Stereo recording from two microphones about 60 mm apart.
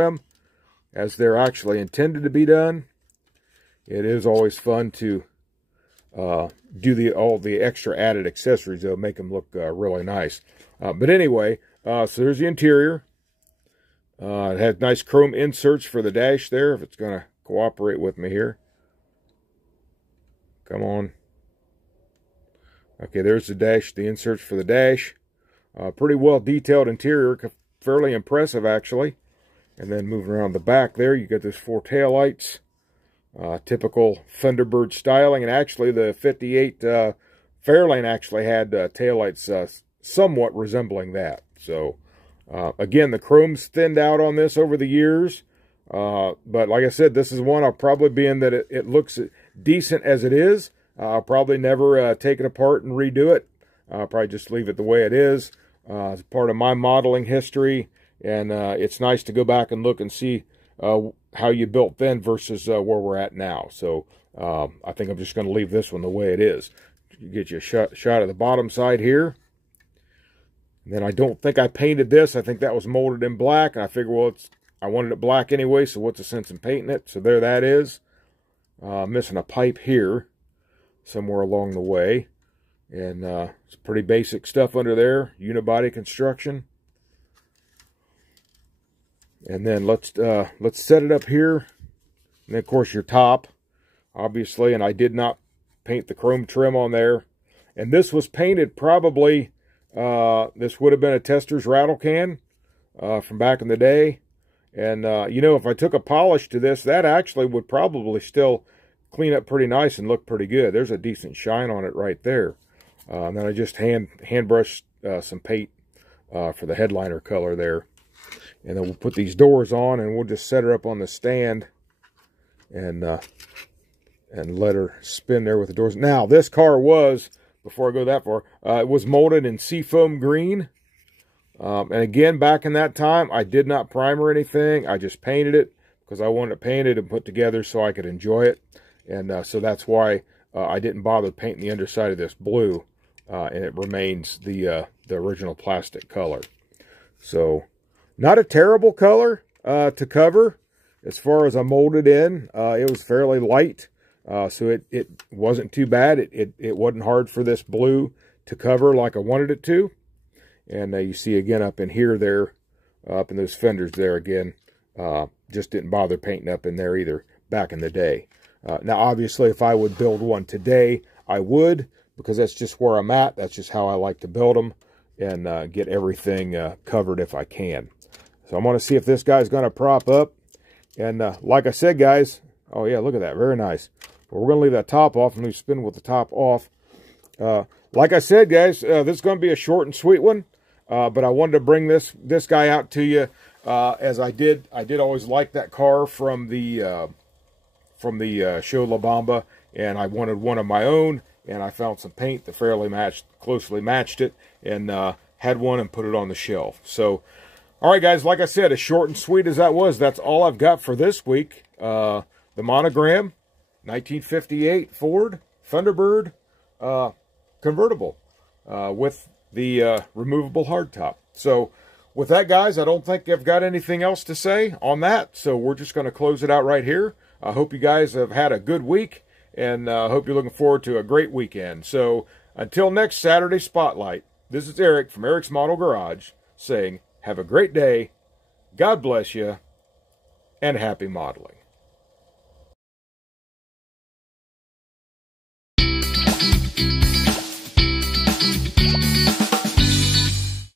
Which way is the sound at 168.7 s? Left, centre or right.
Right.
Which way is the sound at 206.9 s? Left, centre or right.
Centre.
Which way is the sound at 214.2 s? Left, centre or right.
Right.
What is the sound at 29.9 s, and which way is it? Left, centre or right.
Speech, right.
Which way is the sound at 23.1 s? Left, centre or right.
Centre.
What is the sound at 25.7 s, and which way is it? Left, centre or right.
Speech, right.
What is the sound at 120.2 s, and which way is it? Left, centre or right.
Speech, right.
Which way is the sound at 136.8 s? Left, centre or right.
Right.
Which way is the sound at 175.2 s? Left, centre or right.
Right.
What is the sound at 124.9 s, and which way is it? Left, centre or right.
Speech, right.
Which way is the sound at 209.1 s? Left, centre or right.
Left.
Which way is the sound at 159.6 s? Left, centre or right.
Right.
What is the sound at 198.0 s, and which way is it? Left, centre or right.
Speech, right.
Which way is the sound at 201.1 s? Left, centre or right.
Right.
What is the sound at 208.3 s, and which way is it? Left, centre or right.
Speech, right.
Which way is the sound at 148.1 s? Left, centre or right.
Right.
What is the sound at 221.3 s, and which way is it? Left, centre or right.
Speech, right.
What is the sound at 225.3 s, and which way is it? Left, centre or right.
Speech, right.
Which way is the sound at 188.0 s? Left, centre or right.
Right.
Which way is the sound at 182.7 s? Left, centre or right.
Right.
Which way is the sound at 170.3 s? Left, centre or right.
Right.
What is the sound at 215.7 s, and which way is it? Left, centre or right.
Speech, right.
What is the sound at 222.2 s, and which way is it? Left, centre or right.
Speech, right.